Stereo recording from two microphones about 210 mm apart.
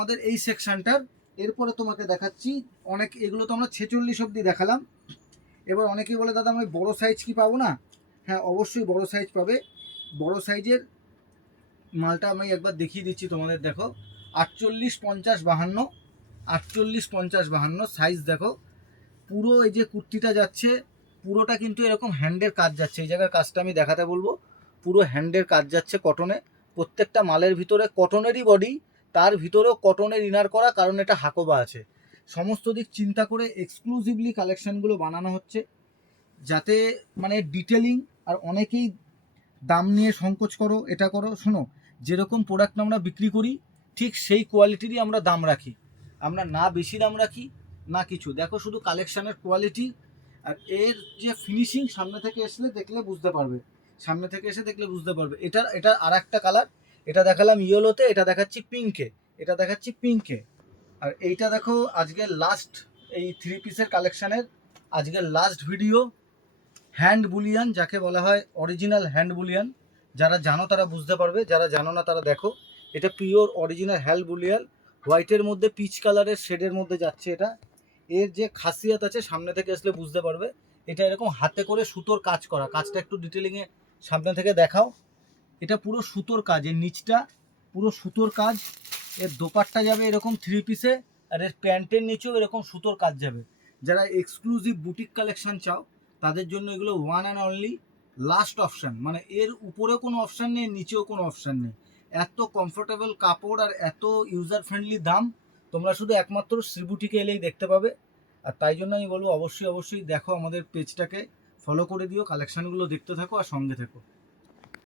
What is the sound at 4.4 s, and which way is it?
Speech, 35° right (ahead or behind).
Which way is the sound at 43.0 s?
60° right (ahead or behind).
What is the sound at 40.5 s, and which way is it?
Speech, 60° right (ahead or behind).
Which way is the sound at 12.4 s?
45° right (ahead or behind).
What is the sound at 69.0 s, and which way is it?
A man's voice, 50° right (ahead or behind).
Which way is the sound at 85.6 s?
55° right (ahead or behind).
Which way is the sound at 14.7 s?
45° right (ahead or behind).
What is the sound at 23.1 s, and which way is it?
Speech, 45° right (ahead or behind).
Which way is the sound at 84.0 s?
35° right (ahead or behind).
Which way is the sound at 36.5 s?
50° right (ahead or behind).